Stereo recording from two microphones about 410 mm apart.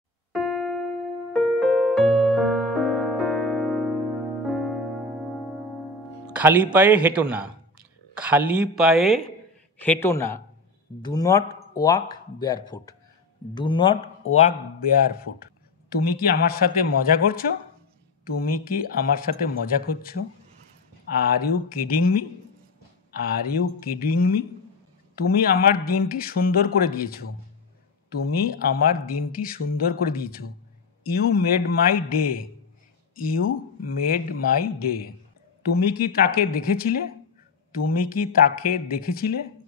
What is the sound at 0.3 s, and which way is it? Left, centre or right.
Electric piano, centre.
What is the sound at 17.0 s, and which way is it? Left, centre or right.
Speech, left.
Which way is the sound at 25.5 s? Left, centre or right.
Left.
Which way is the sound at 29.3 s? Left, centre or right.
Left.